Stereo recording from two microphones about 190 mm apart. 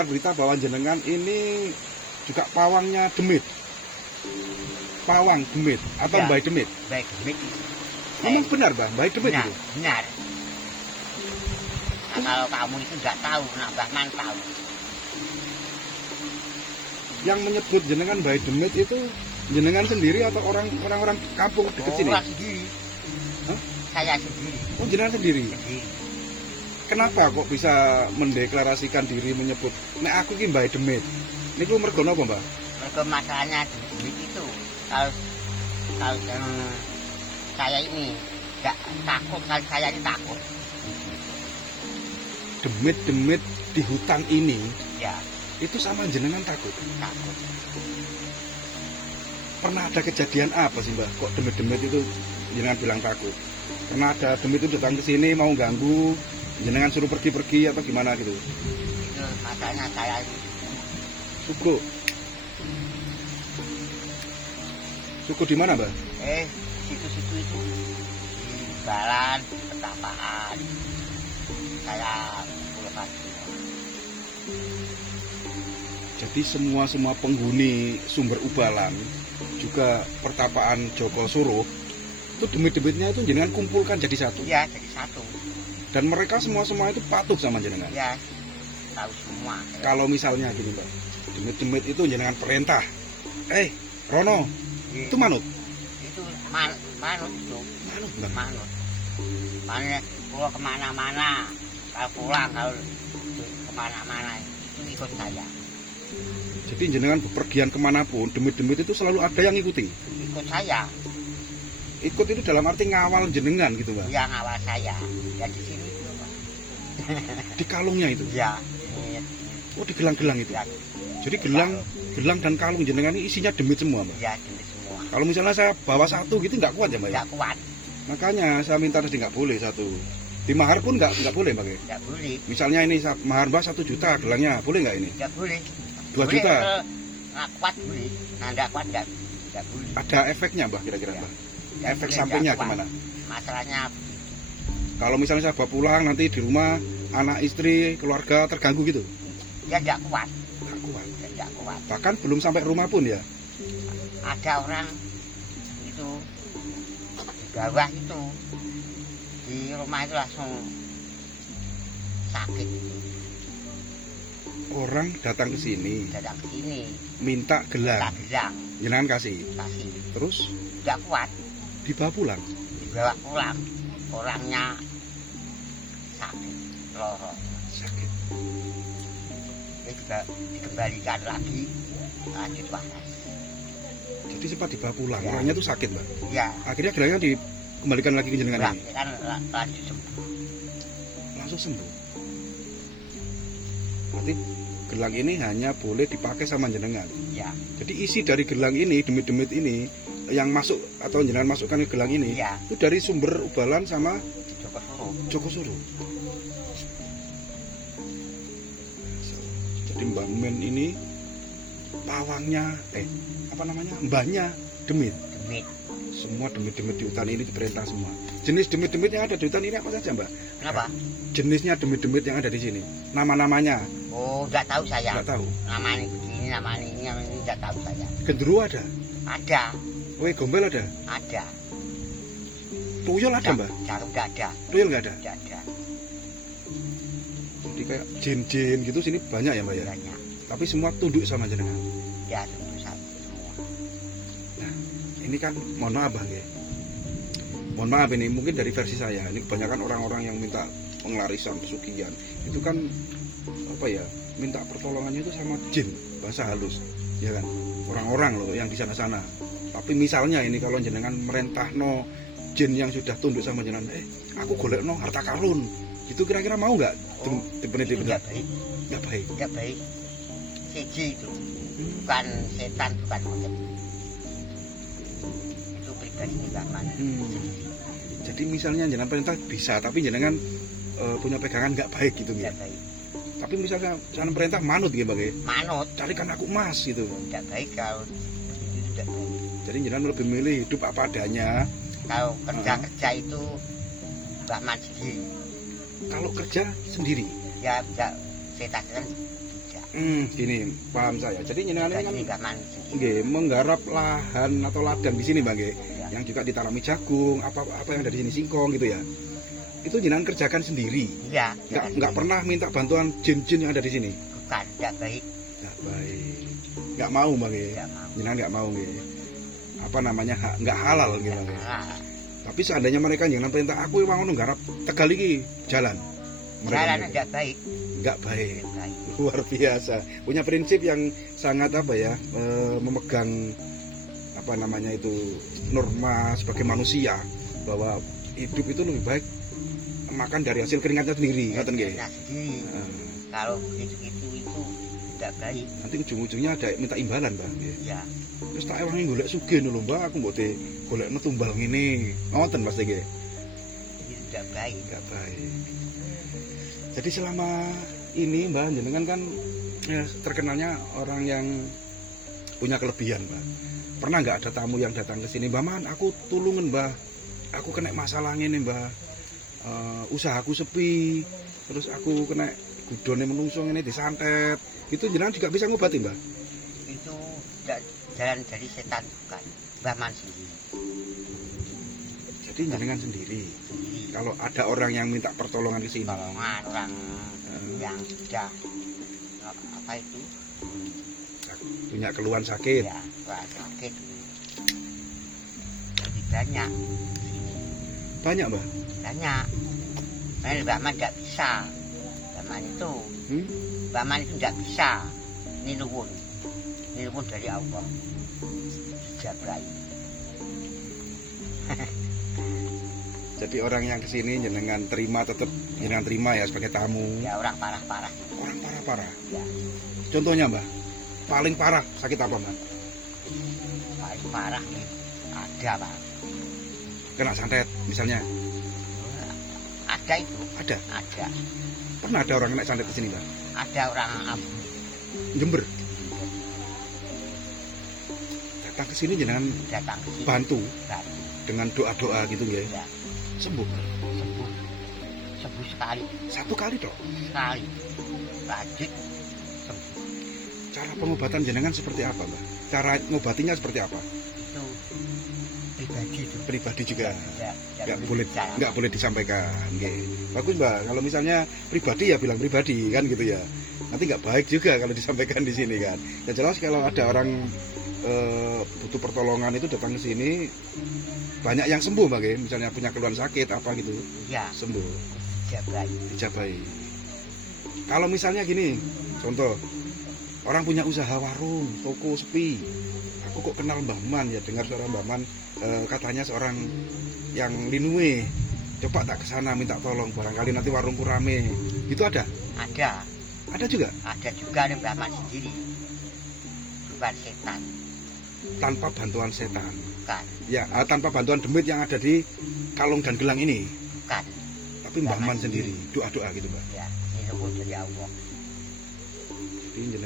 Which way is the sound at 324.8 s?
50° right (ahead or behind).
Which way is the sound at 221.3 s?
50° right (ahead or behind).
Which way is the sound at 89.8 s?
55° right (ahead or behind).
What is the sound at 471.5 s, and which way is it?
A man's voice, 50° right (ahead or behind).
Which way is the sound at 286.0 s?
55° right (ahead or behind).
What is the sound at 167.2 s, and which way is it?
Cricket, 50° right (ahead or behind).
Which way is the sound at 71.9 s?
Centre (ahead or behind).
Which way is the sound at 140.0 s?
45° right (ahead or behind).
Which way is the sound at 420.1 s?
50° right (ahead or behind).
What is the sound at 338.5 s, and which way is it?
Speech, 55° right (ahead or behind).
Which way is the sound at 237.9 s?
45° right (ahead or behind).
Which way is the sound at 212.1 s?
45° right (ahead or behind).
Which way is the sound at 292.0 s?
Centre (ahead or behind).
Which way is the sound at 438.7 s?
50° right (ahead or behind).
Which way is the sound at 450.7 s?
50° right (ahead or behind).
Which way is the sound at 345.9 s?
55° right (ahead or behind).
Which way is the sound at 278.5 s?
50° right (ahead or behind).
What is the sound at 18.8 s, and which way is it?
Speech, 50° right (ahead or behind).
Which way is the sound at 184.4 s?
50° right (ahead or behind).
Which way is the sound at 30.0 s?
50° right (ahead or behind).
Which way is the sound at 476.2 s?
50° right (ahead or behind).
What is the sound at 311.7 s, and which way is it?
Speech, 55° right (ahead or behind).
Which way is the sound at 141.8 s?
45° right (ahead or behind).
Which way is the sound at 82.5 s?
55° right (ahead or behind).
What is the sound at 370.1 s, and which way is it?
Speech, 50° right (ahead or behind).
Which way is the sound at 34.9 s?
5° left (ahead or behind).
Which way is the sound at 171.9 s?
50° right (ahead or behind).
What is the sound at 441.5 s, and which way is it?
Speech, 55° right (ahead or behind).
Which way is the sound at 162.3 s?
Centre (ahead or behind).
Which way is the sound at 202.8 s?
50° right (ahead or behind).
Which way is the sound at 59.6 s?
Centre (ahead or behind).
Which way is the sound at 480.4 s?
50° right (ahead or behind).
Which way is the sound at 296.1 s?
50° right (ahead or behind).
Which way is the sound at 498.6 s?
50° right (ahead or behind).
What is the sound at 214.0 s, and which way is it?
Speech, 45° right (ahead or behind).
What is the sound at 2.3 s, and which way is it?
Speech, 55° right (ahead or behind).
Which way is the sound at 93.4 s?
45° right (ahead or behind).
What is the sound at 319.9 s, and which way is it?
Speech, 50° right (ahead or behind).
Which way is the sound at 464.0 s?
45° right (ahead or behind).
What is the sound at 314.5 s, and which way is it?
Speech, centre (ahead or behind).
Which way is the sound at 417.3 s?
Centre (ahead or behind).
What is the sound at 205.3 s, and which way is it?
Speech, 50° right (ahead or behind).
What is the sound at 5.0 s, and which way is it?
Speech, 50° right (ahead or behind).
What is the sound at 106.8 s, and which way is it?
Speech, 45° right (ahead or behind).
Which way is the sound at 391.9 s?
55° right (ahead or behind).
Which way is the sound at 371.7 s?
50° right (ahead or behind).